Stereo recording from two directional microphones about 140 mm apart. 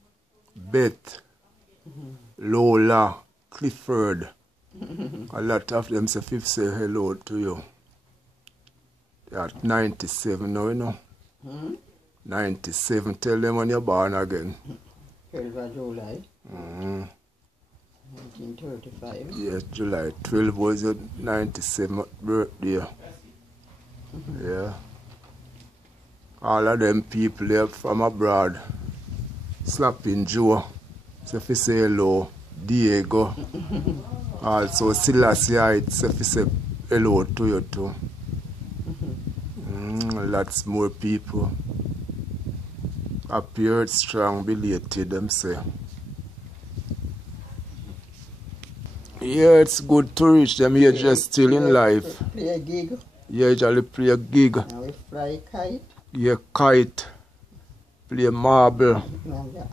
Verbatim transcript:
Beth, mm-hmm. Lola, Clifford. A lot of them say fifth say hello to you. They are ninety-seven now, you know. Mm-hmm. ninety-seven. Tell them when you're born again. twelve of July. Mm-hmm. nineteen thirty-five. Yes, July twelfth was your ninety-seventh birthday. Mm-hmm. Yeah. All of them people there from abroad. Slapping Joe. So if you say hello, Diego. Also Selassie, so if you say hello to you too. Mm-hmm. mm, lots more people. Appeared strong, belated, them say. Yeah, it's good to reach them here just still in life. Play a gig. Yeah, usually play a gig. And we fly kite. Yeah, kite. Play marble.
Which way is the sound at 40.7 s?
15° right (ahead or behind).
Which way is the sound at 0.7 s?
15° right (ahead or behind).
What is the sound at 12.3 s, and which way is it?
Speech, 15° right (ahead or behind).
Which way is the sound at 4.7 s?
Centre (ahead or behind).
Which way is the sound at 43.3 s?
10° right (ahead or behind).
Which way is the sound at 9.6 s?
15° right (ahead or behind).